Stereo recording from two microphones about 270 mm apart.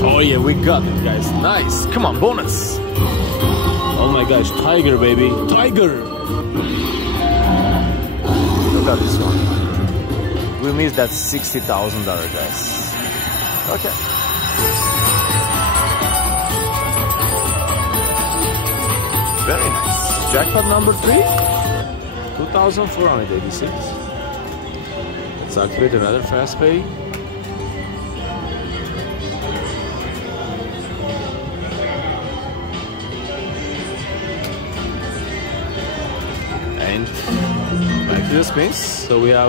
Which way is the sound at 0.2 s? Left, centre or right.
Centre.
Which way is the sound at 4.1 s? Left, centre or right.
Left.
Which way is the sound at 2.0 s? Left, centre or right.
Centre.